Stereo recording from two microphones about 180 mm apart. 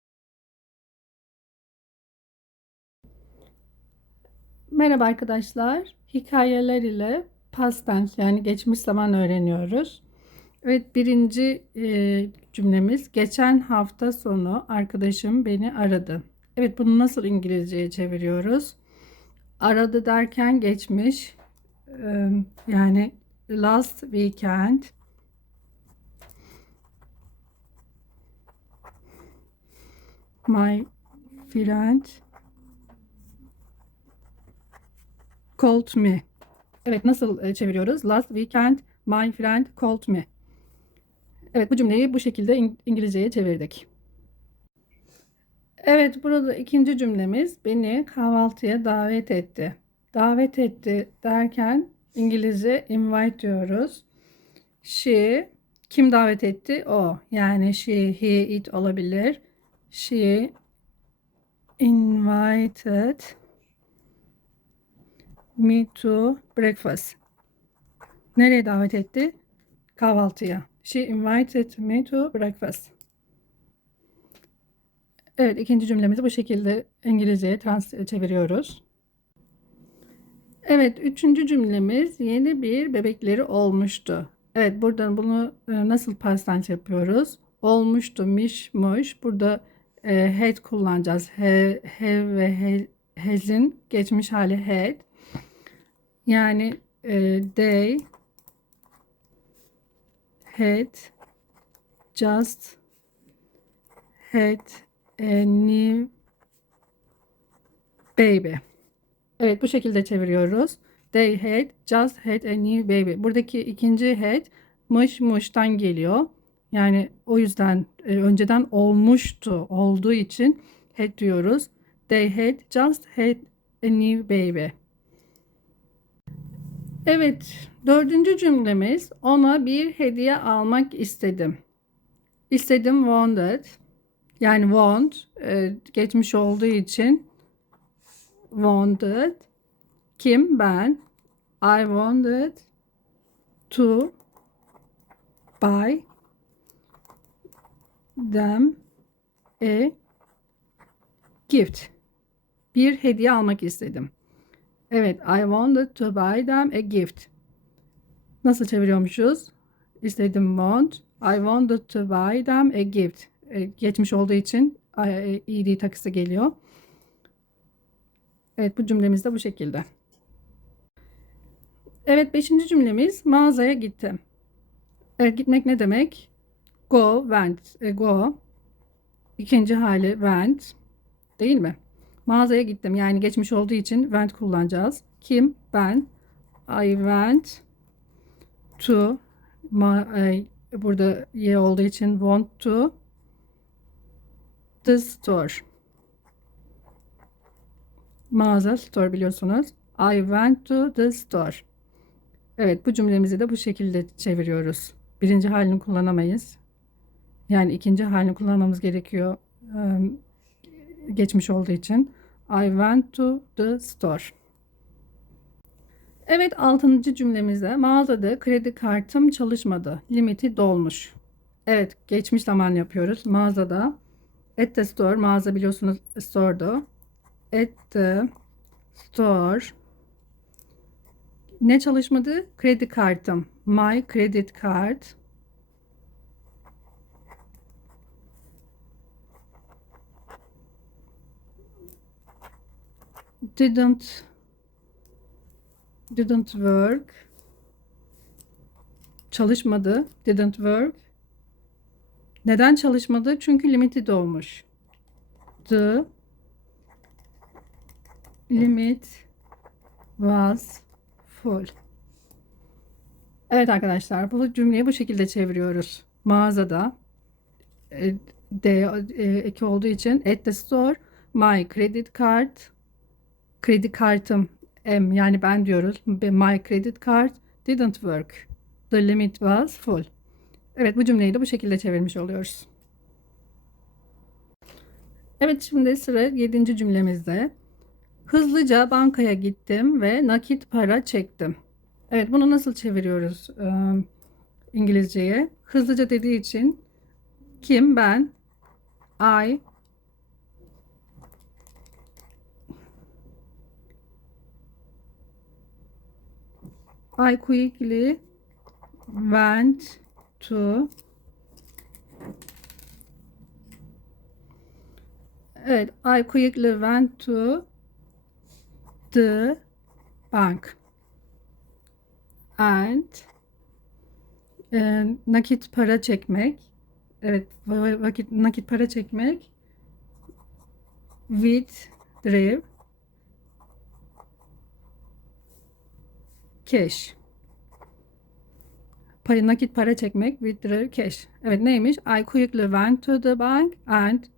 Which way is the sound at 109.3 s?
30° left (ahead or behind).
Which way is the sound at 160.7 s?
55° left (ahead or behind).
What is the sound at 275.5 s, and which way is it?
Speech, 55° left (ahead or behind).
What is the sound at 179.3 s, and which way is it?
Speech, 50° left (ahead or behind).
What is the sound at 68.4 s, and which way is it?
Speech, 60° left (ahead or behind).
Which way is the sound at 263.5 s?
40° left (ahead or behind).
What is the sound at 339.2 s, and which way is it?
Speech, 55° left (ahead or behind).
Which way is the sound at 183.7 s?
50° left (ahead or behind).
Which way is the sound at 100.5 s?
60° left (ahead or behind).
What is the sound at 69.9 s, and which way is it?
A woman's voice, 45° left (ahead or behind).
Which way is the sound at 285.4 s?
35° left (ahead or behind).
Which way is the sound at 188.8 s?
60° left (ahead or behind).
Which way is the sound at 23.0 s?
60° left (ahead or behind).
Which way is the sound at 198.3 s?
55° left (ahead or behind).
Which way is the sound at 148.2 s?
55° left (ahead or behind).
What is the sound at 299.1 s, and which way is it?
Speech, 60° left (ahead or behind).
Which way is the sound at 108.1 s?
60° left (ahead or behind).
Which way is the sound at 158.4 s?
50° left (ahead or behind).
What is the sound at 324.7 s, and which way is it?
Speech, 60° left (ahead or behind).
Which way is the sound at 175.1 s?
45° left (ahead or behind).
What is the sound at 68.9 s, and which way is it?
Speech, 60° left (ahead or behind).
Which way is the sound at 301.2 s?
25° left (ahead or behind).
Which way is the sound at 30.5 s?
60° left (ahead or behind).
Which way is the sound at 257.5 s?
15° left (ahead or behind).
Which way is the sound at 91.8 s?
45° left (ahead or behind).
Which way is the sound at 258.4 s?
70° left (ahead or behind).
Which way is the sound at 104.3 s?
60° left (ahead or behind).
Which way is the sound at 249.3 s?
65° left (ahead or behind).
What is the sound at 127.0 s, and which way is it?
A woman's voice, 40° left (ahead or behind).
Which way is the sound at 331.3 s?
65° left (ahead or behind).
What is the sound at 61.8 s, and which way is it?
Speech, 60° left (ahead or behind).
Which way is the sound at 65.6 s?
65° left (ahead or behind).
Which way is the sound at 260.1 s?
65° left (ahead or behind).